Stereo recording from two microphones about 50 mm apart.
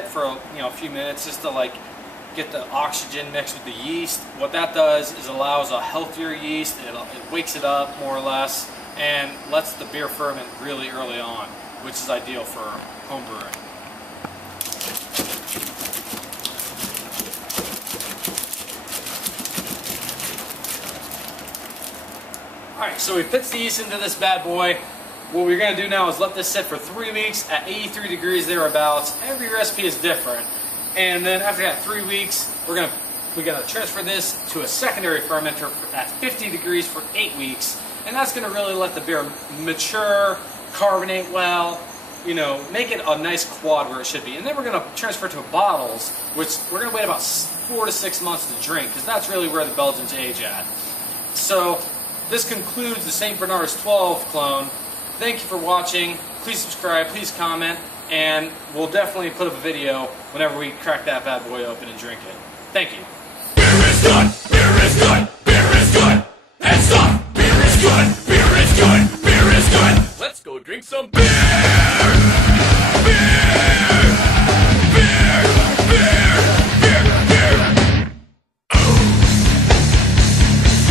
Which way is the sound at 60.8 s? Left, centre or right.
Centre.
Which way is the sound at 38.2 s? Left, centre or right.
Centre.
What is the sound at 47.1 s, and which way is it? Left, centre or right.
Speech, centre.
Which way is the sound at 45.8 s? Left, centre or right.
Left.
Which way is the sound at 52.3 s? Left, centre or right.
Centre.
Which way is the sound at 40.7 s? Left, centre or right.
Centre.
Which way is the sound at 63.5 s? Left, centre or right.
Centre.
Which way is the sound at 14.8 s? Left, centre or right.
Centre.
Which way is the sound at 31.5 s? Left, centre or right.
Centre.